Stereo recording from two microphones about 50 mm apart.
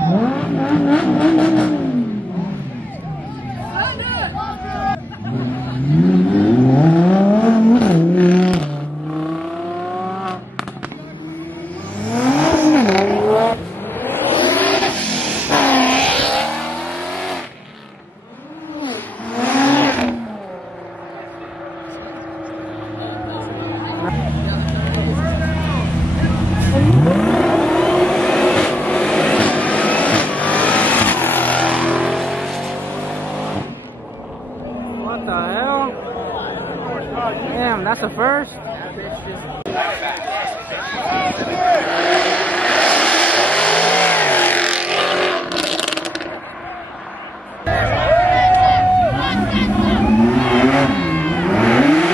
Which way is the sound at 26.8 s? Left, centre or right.
Centre.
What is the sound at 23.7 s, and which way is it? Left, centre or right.
Vehicle, left.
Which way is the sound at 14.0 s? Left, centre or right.
Left.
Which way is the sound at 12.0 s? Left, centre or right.
Left.